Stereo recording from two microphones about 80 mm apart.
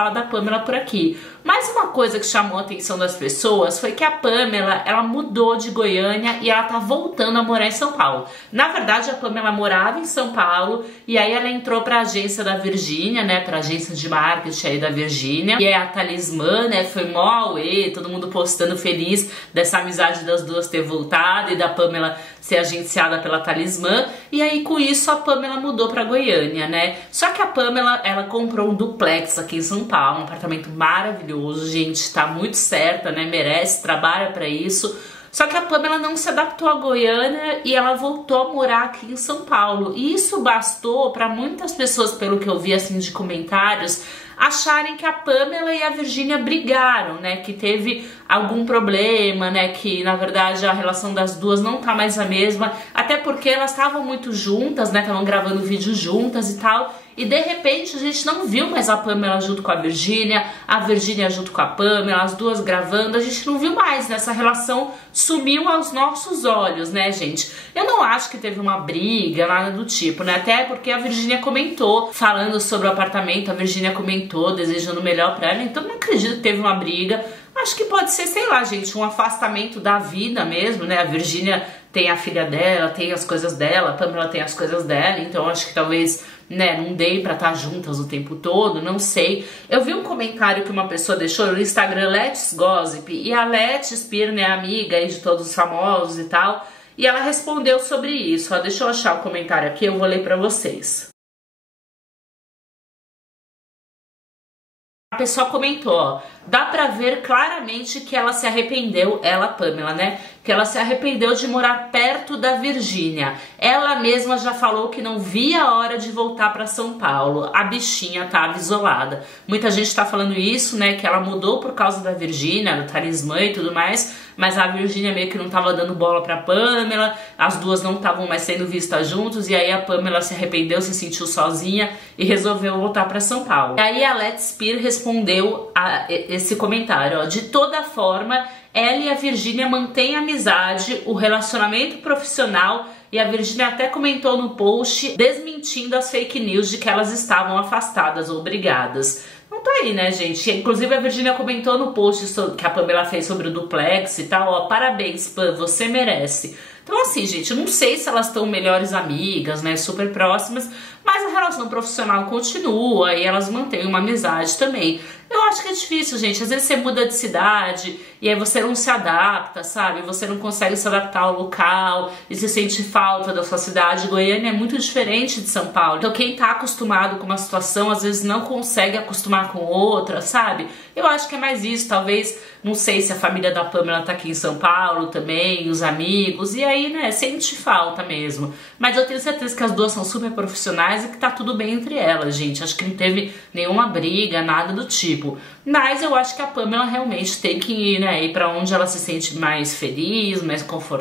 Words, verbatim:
da Pamela por aqui. Mas uma coisa que chamou a atenção das pessoas foi que a Pamela, ela mudou de Goiânia e ela tá voltando a morar em São Paulo. Na verdade, a Pamela morava em São Paulo e aí ela entrou pra agência da Virgínia, né, pra agência de marketing aí da Virgínia, que é a Talismã, né, foi mó auê, todo mundo postando feliz dessa amizade das duas ter voltado e da Pamela ser agenciada pela Talismã, e aí com isso a Pamela mudou pra Goiânia, né? Só que a Pamela, ela comprou um duplex aqui em São Paulo, um apartamento maravilhoso, gente, tá muito certa, né? Merece, trabalha pra isso. Só que a Pamela não se adaptou a Goiânia e ela voltou a morar aqui em São Paulo. E isso bastou para muitas pessoas, pelo que eu vi assim de comentários, acharem que a Pamela e a Virgínia brigaram, né, que teve algum problema, né, que na verdade a relação das duas não tá mais a mesma, até porque elas estavam muito juntas, né, estavam gravando vídeo juntas e tal, e de repente a gente não viu mais a Pamela junto com a Virgínia, a Virgínia junto com a Pamela, as duas gravando, a gente não viu mais, né, essa relação sumiu aos nossos olhos, né, gente. Eu não acho que teve uma briga, nada do tipo, né, até porque a Virgínia comentou, falando sobre o apartamento, a Virgínia comentou, desejando o melhor pra ela, então não acredito que teve uma briga. Acho que pode ser, sei lá, gente, um afastamento da vida mesmo, né, a Virgínia tem a filha dela, tem as coisas dela, a Pamela tem as coisas dela, então acho que talvez, né, não dei pra estar juntas o tempo todo, não sei. Eu vi um comentário que uma pessoa deixou no Instagram, Let's Gossip, e a Let's Spear, né, amiga aí de todos os famosos e tal, e ela respondeu sobre isso. Ó, deixa eu achar o comentário aqui, eu vou ler pra vocês. A pessoa comentou, ó, dá pra ver claramente que ela se arrependeu, ela, Pamela, né, que ela se arrependeu de morar perto da Virgínia. Ela mesma já falou que não via a hora de voltar pra São Paulo. A bichinha tava isolada. Muita gente tá falando isso, né, que ela mudou por causa da Virgínia, do Talismã e tudo mais, mas a Virgínia meio que não tava dando bola pra Pamela, as duas não estavam mais sendo vistas juntos, e aí a Pamela se arrependeu, se sentiu sozinha e resolveu voltar pra São Paulo. E aí a Let's Spear respondeu a esse comentário, ó, de toda forma, ela e a Virgínia mantêm a amizade, o relacionamento profissional, e a Virgínia até comentou no post desmentindo as fake news de que elas estavam afastadas ou brigadas. Então tá aí, né, gente? Inclusive a Virgínia comentou no post que a Pamela fez sobre o duplex e tal, ó, parabéns, Pam, você merece. Então assim, gente, eu não sei se elas estão melhores amigas, né, super próximas, mas a relação profissional continua e elas mantêm uma amizade também. Eu acho que é difícil, gente, às vezes você muda de cidade e aí você não se adapta, sabe? Você não consegue se adaptar ao local e se sente falta da sua cidade. Goiânia é muito diferente de São Paulo, então quem tá acostumado com uma situação às vezes não consegue acostumar com outra, sabe? Eu acho que é mais isso, talvez, não sei se a família da Pamela tá aqui em São Paulo também, os amigos, e aí, né, sente falta mesmo. Mas eu tenho certeza que as duas são super profissionais e que tá tudo bem entre elas, gente. Acho que não teve nenhuma briga, nada do tipo. Mas eu acho que a Pamela realmente tem que ir, né, ir pra onde ela se sente mais feliz, mais confortável.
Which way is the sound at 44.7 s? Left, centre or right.
Centre.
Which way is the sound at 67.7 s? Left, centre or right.
Centre.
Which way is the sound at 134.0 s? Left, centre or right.
Centre.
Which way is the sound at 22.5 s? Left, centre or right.
Centre.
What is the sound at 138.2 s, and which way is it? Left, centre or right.
A woman's voice, centre.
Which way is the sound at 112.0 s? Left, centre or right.
Centre.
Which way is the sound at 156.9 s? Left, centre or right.
Centre.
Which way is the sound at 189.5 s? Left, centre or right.
Centre.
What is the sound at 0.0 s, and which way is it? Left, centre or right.
Speech, centre.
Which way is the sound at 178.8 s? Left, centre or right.
Centre.